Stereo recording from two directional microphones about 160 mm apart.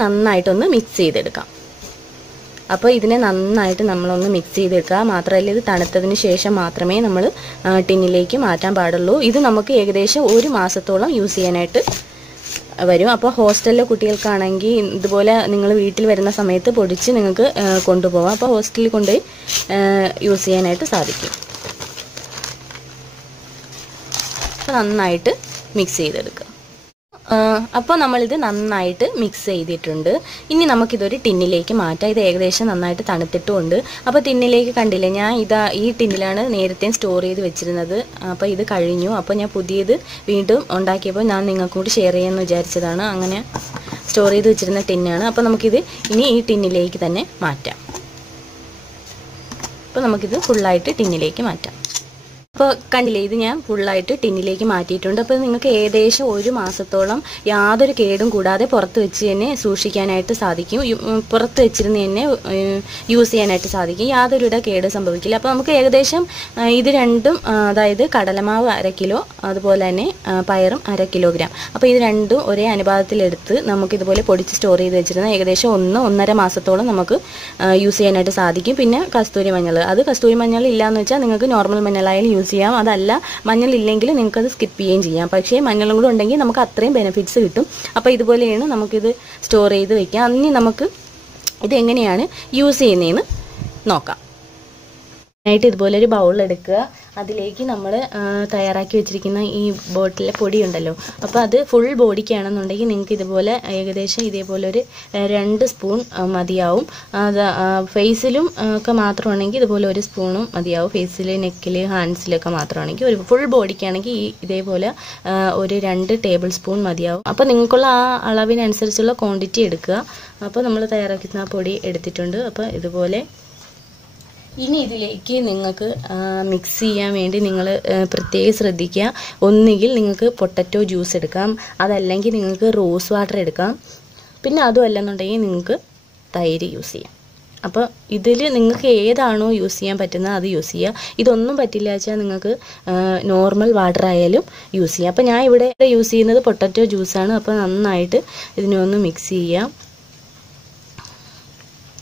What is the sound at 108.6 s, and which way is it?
Speech, 5° right (ahead or behind).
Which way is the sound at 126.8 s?
Centre (ahead or behind).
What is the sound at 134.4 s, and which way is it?
A woman's voice, 25° left (ahead or behind).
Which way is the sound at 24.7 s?
Centre (ahead or behind).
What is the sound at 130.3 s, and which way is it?
A woman's voice, centre (ahead or behind).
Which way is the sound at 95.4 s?
5° right (ahead or behind).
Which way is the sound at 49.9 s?
Centre (ahead or behind).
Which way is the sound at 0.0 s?
5° right (ahead or behind).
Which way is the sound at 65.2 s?
5° right (ahead or behind).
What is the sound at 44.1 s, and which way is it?
Speech, 5° left (ahead or behind).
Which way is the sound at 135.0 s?
Centre (ahead or behind).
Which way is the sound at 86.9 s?
15° right (ahead or behind).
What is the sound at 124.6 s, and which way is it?
A woman's voice, 25° left (ahead or behind).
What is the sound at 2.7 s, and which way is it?
Speech, 5° right (ahead or behind).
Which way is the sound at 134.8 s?
10° left (ahead or behind).